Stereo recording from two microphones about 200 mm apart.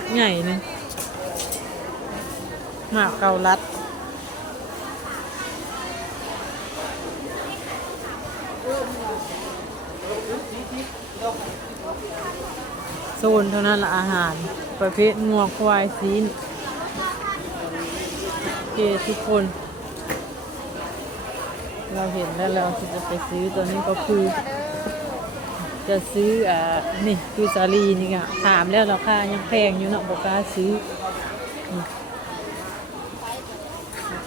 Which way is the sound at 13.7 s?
15° right (ahead or behind).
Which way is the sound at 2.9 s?
25° right (ahead or behind).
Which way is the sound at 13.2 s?
25° right (ahead or behind).